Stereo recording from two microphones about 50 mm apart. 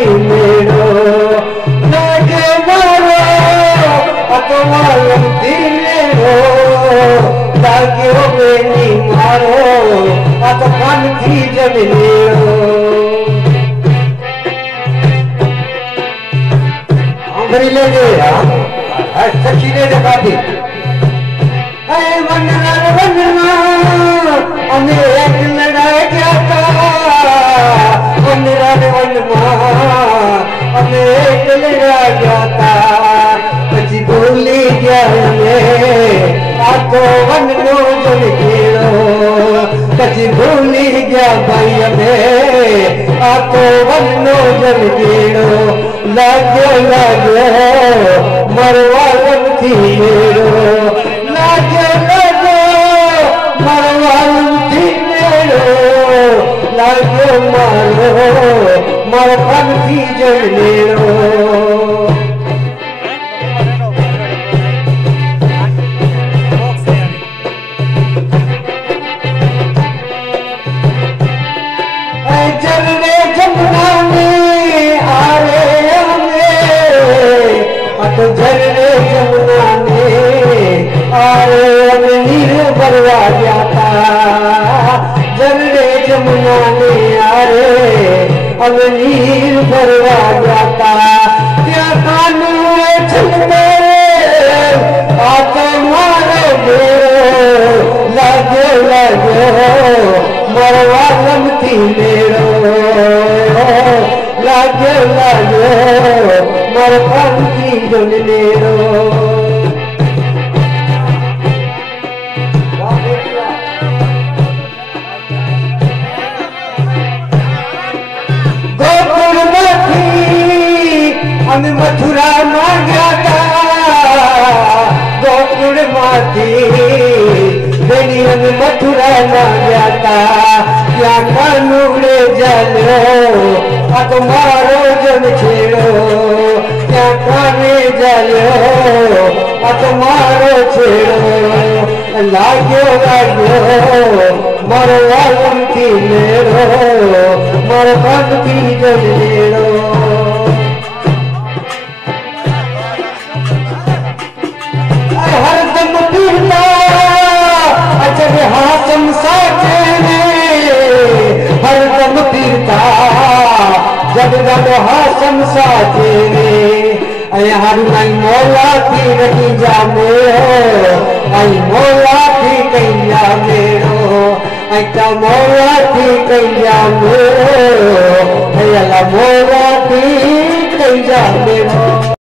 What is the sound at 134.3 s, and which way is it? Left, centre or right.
A man's voice, centre.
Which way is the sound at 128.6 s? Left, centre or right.
Centre.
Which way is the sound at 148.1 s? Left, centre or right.
Centre.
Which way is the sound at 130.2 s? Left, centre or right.
Centre.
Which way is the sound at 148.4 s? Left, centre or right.
Centre.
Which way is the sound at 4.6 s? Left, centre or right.
Centre.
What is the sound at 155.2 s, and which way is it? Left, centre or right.
Music, centre.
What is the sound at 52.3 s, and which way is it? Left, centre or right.
Music, centre.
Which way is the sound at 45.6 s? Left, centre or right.
Centre.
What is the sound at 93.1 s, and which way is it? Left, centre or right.
Music, centre.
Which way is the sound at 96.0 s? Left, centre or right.
Centre.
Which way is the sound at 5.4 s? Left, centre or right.
Centre.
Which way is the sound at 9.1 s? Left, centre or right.
Centre.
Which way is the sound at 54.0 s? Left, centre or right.
Centre.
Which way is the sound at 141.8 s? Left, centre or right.
Centre.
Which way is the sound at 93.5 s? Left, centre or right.
Centre.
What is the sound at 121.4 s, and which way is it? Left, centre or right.
Music, centre.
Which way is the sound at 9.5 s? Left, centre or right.
Centre.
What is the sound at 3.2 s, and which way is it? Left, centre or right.
Music, centre.